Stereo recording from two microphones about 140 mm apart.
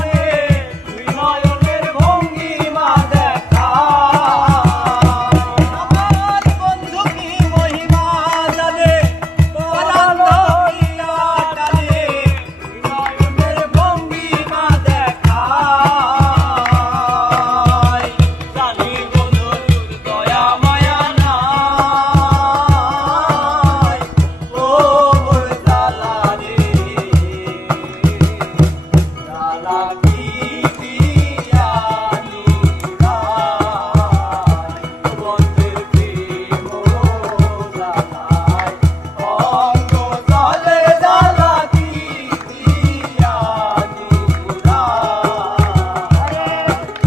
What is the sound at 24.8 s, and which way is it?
Music, 5° right (ahead or behind).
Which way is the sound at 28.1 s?
15° right (ahead or behind).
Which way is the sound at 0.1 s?
5° right (ahead or behind).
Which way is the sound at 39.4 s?
20° right (ahead or behind).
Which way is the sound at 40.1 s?
5° right (ahead or behind).